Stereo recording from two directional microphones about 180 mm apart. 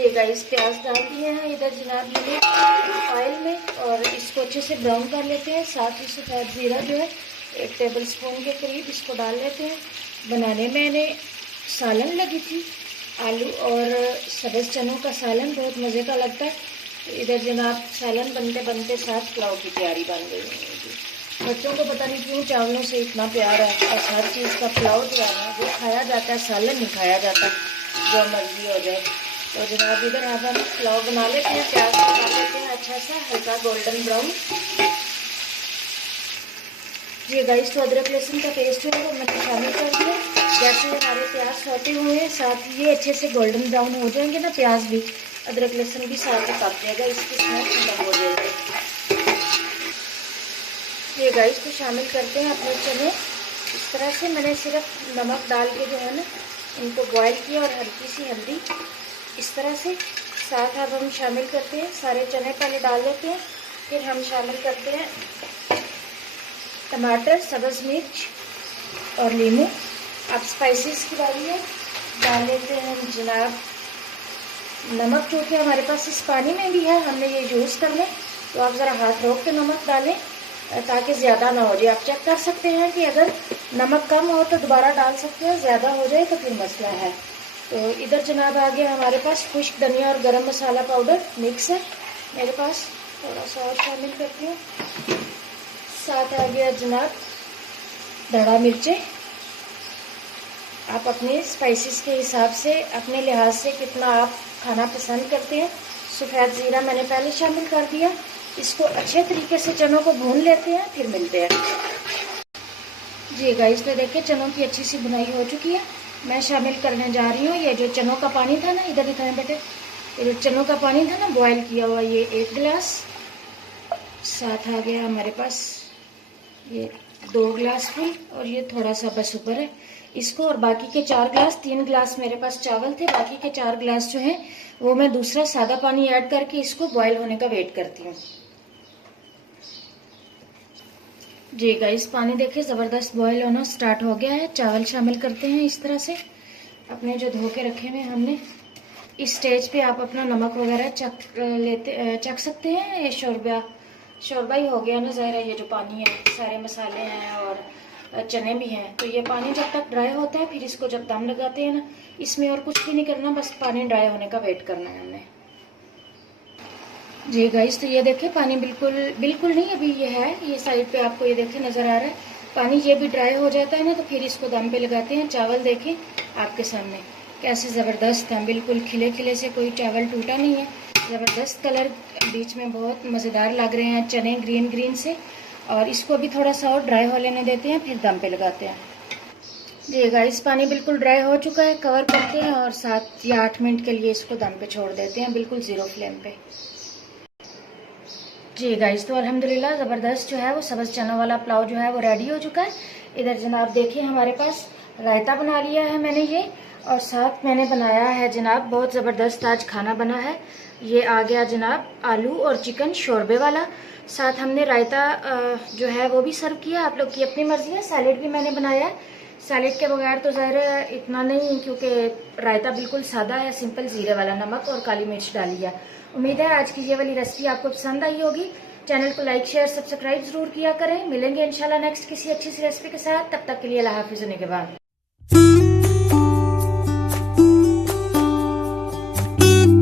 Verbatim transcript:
ये गाइस प्याज डाल दिए हैं इधर जनाब मैंने ऑयल में, और इसको अच्छे से ब्राउन कर लेते हैं। साथ ही सफ़ेद ज़ीरा जो है एक टेबल स्पून के करीब इसको डाल लेते हैं। बनाने मैंने सालन लगी थी, आलू और सब्ज़ चनों का सालन बहुत मज़े का लगता है। तो इधर जनाब सालन बनते बनते साथ पुलाव की तैयारी बन गई। बच्चों को पता नहीं क्यों चावलों से इतना प्यार है, बस हर चीज़ का पुलाव जो है ना वो खाया जाता है, सालन नहीं खाया जाता, जो मर्जी हो जाए। तो जनाब इधर अब हम पुलाव बना लेते हैं। प्याज बना लेते हैं अच्छा सा हल्का गोल्डन ब्राउन। ये गाइस तो अदरक लहसुन का पेस्ट है वो मैंने शामिल कर दिया। जैसे हमारे प्याज सौते हुए हैं, साथ ही ये अच्छे से गोल्डन ब्राउन हो जाएंगे ना प्याज भी, अदरक लहसुन भी साथ ही पक जाएगा, इसके साथ खत्म हो जाएगा। ये गाइस को शामिल करते हैं अपने चने। इस तरह से मैंने सिर्फ नमक डाल के जो है ना इनको बॉयल किया और हल्की सी हल्दी इस तरह से। साथ अब हम शामिल करते हैं सारे चने पहले डाल देते हैं, फिर हम शामिल करते हैं टमाटर, सब्ज़ मिर्च और नींबू। अब स्पाइसेस की बारी है, डाल लेते हैं हम जनाब नमक, जो कि हमारे पास इस पानी में भी है, हमने ये यूज़ कर लें। तो आप ज़रा हाथ रोक के नमक डालें ताकि ज़्यादा ना हो जाए। आप चेक कर सकते हैं कि अगर नमक कम हो तो दोबारा डाल सकते हैं, ज़्यादा हो जाए तो फिर मसला है। तो इधर जनाब आ गया हमारे पास खुश्क धनिया और गरम मसाला पाउडर मिक्स है मेरे पास, थोड़ा सा और शामिल करती हूँ। साथ आ गया जनाब धड़ा मिर्चें। आप अपने स्पाइसेस के हिसाब से, अपने लिहाज से कितना आप खाना पसंद करते हैं। सफ़ेद ज़ीरा मैंने पहले शामिल कर दिया। इसको अच्छे तरीके से चनों को भून लेते हैं, फिर मिलते हैं। जी गाइस तो देखिए चनों की अच्छी सी बुनाई हो चुकी है। मैं शामिल करने जा रही हूँ ये जो चनों का पानी था ना, इधर दिखाएं बेटे, ये जो चनों का पानी था ना बॉयल किया हुआ, ये एक गिलास। साथ आ गया हमारे पास ये दो गिलास फुल, और ये थोड़ा सा बस ऊपर है इसको। और बाकी के चार गिलास, तीन गिलास मेरे पास चावल थे, बाकी के चार गिलास जो हैं वो मैं दूसरा सादा पानी ऐड करके इसको बॉयल होने का वेट करती हूँ। जी गाइस पानी देखिए ज़बरदस्त बॉयल होना स्टार्ट हो गया है। चावल शामिल करते हैं इस तरह से अपने जो धो के रखे हुए हमने। इस स्टेज पे आप अपना नमक वगैरह चख लेते चख सकते हैं। ये शोरबा शोरबा ही हो गया ना ज़ाहिर है, ये जो पानी है, सारे मसाले हैं और चने भी हैं। तो ये पानी जब तक ड्राई होता है, फिर इसको जब दम लगाते हैं ना, इसमें और कुछ भी नहीं करना, बस पानी ड्राई होने का वेट करना है हमने। जी गाइस तो ये देखिए पानी बिल्कुल बिल्कुल नहीं, अभी ये है, ये साइड पे आपको ये देखिए नज़र आ रहा है पानी। ये भी ड्राई हो जाता है ना तो फिर इसको दम पे लगाते हैं। चावल देखें आपके सामने कैसे ज़बरदस्त हैं, बिल्कुल खिले खिले से, कोई चावल टूटा नहीं है। ज़बरदस्त कलर बीच में बहुत मज़ेदार लग रहे हैं, चने ग्रीन ग्रीन से। और इसको भी थोड़ा सा और ड्राई हो लेने देते हैं, फिर दम पे लगाते हैं। जी गाइस पानी बिल्कुल ड्राई हो चुका है, कवर करते हैं और सात या आठ मिनट के लिए इसको दम पे छोड़ देते हैं, बिल्कुल ज़ीरो फ्लेम पे। जी गाइस तो अल्हम्दुलिल्लाह ज़बरदस्त जो है वो सब्ज़ चना वाला पुलाव जो है वो रेडी हो चुका है। इधर जनाब देखिए हमारे पास रायता बना लिया है मैंने ये, और साथ मैंने बनाया है जनाब बहुत ज़बरदस्त आज खाना बना है। ये आ गया जनाब आलू और चिकन शोरबे वाला। साथ हमने रायता जो है वो भी सर्व किया, आप लोग की अपनी मर्जी है। सैलेड भी मैंने बनाया है, सैलेड के बगैर तो ज़ाहिर है इतना नहीं, क्योंकि रायता बिल्कुल सादा है, सिंपल ज़ीरे वाला, नमक और काली मिर्च डाली है। उम्मीद है आज की ये वाली रेसिपी आपको पसंद आई होगी। चैनल को लाइक शेयर सब्सक्राइब जरूर किया करें। मिलेंगे इंशाल्लाह नेक्स्ट किसी अच्छी सी रेसिपी के साथ, तब तक के लिए अल्लाह हाफिज़ होने के बाद।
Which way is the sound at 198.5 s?
Centre (ahead or behind).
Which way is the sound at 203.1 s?
10° left (ahead or behind).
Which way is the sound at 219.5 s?
5° right (ahead or behind).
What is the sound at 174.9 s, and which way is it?
A woman's voice, 50° right (ahead or behind).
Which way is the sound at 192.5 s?
50° right (ahead or behind).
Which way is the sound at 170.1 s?
50° right (ahead or behind).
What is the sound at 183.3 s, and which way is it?
A woman's voice, 50° right (ahead or behind).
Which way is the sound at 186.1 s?
45° right (ahead or behind).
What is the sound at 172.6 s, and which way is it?
A woman's voice, 50° right (ahead or behind).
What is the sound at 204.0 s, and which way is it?
A woman's voice, 35° left (ahead or behind).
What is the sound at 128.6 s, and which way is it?
A woman's voice, 50° right (ahead or behind).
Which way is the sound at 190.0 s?
50° right (ahead or behind).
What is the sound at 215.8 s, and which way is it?
A woman's voice, centre (ahead or behind).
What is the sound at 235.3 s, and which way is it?
Music, centre (ahead or behind).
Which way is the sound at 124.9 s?
50° right (ahead or behind).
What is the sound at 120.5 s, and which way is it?
A woman's voice, 50° right (ahead or behind).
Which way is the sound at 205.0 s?
20° left (ahead or behind).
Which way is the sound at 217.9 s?
15° left (ahead or behind).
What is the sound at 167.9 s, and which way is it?
A woman's voice, 50° right (ahead or behind).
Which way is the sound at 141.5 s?
55° right (ahead or behind).